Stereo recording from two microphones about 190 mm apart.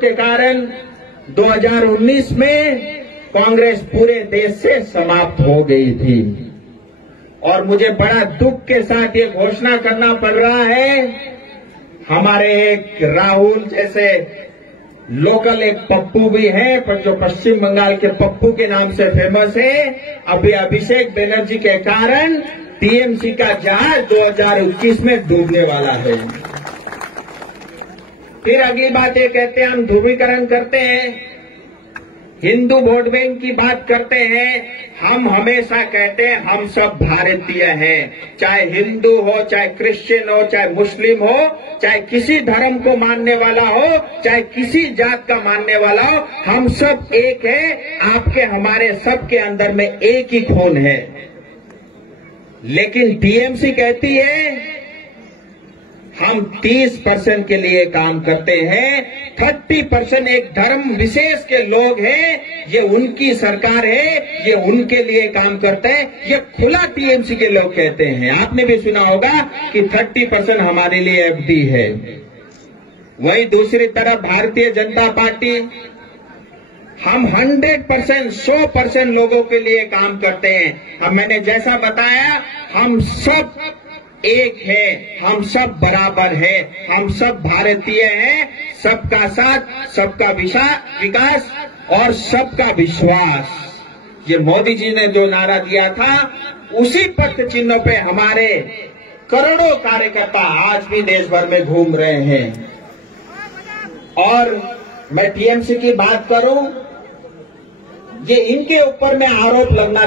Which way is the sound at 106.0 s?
45° left (ahead or behind).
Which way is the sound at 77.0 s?
60° left (ahead or behind).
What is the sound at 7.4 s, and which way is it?
Speech, 45° left (ahead or behind).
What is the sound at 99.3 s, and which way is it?
Speech, 30° left (ahead or behind).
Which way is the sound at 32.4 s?
60° left (ahead or behind).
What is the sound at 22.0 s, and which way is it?
A man's voice, 50° left (ahead or behind).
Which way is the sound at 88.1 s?
60° left (ahead or behind).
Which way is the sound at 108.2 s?
45° left (ahead or behind).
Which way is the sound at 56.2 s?
55° left (ahead or behind).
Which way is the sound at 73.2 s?
60° left (ahead or behind).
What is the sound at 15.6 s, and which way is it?
Speech, 50° left (ahead or behind).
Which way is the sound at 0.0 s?
50° left (ahead or behind).